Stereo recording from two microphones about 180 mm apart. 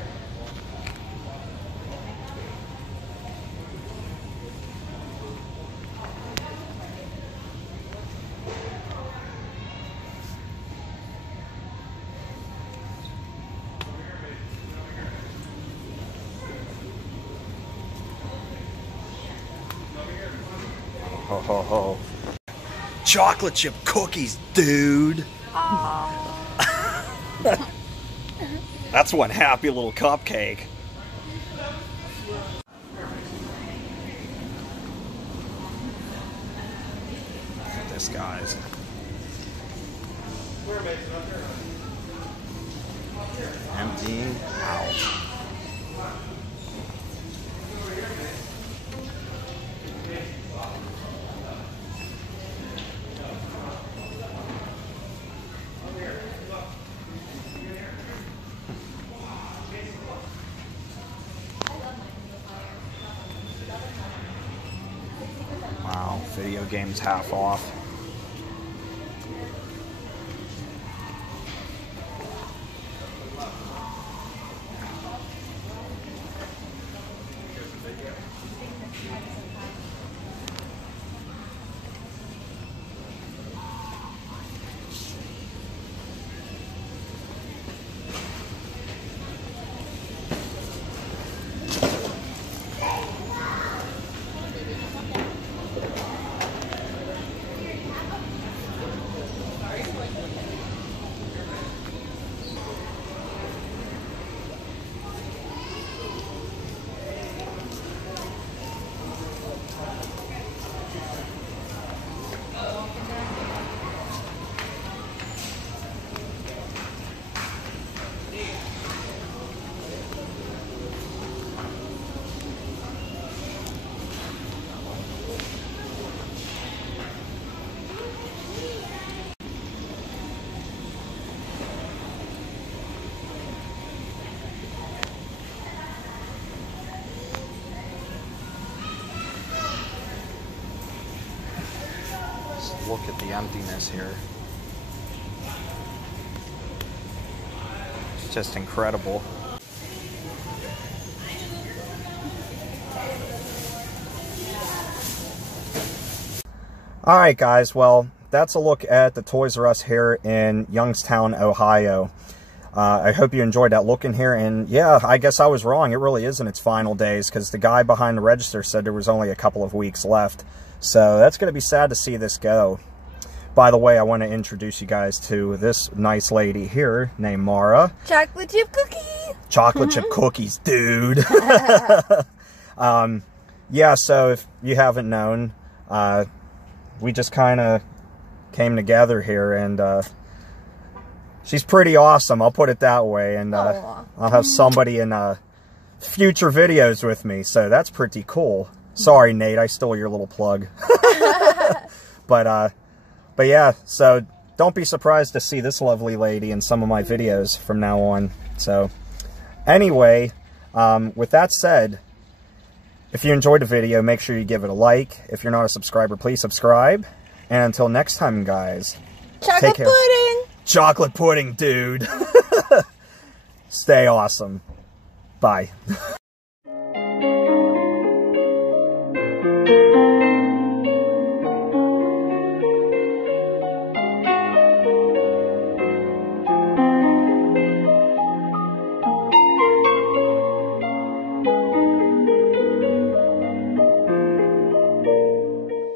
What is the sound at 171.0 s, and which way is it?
Speech, 20° right (ahead or behind).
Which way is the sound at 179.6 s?
5° right (ahead or behind).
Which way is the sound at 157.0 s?
10° right (ahead or behind).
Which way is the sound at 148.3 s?
Centre (ahead or behind).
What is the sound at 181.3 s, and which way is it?
Speech, 5° right (ahead or behind).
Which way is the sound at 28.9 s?
5° left (ahead or behind).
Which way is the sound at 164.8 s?
10° right (ahead or behind).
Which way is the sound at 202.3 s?
10° right (ahead or behind).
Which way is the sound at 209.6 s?
10° right (ahead or behind).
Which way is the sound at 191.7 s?
10° right (ahead or behind).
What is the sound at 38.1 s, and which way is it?
Speech, 5° right (ahead or behind).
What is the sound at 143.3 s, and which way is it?
Speech, 5° right (ahead or behind).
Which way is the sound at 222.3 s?
10° right (ahead or behind).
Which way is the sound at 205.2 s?
15° left (ahead or behind).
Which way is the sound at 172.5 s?
10° right (ahead or behind).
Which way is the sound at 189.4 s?
20° right (ahead or behind).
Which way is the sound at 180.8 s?
25° right (ahead or behind).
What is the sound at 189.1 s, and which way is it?
Speech, 10° right (ahead or behind).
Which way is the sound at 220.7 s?
10° right (ahead or behind).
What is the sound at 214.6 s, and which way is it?
Speech, 10° right (ahead or behind).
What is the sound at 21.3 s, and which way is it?
Speech, centre (ahead or behind).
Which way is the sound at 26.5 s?
Centre (ahead or behind).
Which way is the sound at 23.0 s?
Centre (ahead or behind).